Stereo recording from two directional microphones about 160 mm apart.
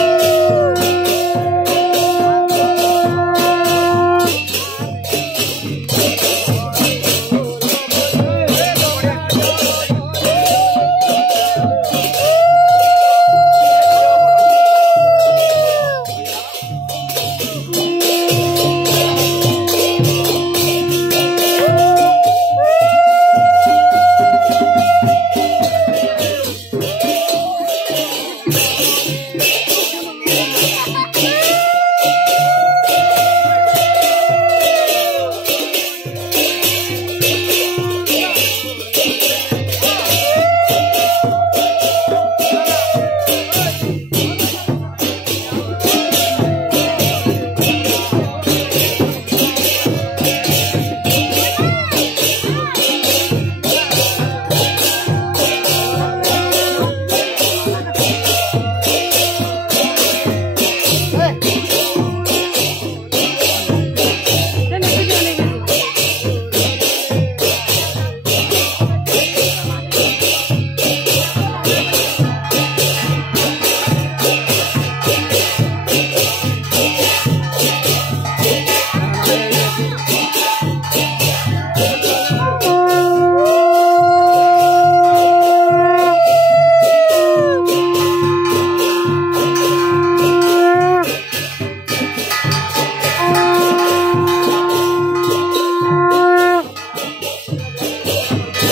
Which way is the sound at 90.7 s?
10° left (ahead or behind).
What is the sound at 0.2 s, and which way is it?
Music, 30° left (ahead or behind).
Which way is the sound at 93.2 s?
10° left (ahead or behind).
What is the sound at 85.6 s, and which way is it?
Howl, 25° left (ahead or behind).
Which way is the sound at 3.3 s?
15° left (ahead or behind).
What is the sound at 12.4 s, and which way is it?
Music, 25° left (ahead or behind).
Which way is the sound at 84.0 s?
30° left (ahead or behind).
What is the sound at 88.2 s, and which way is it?
Music, 15° right (ahead or behind).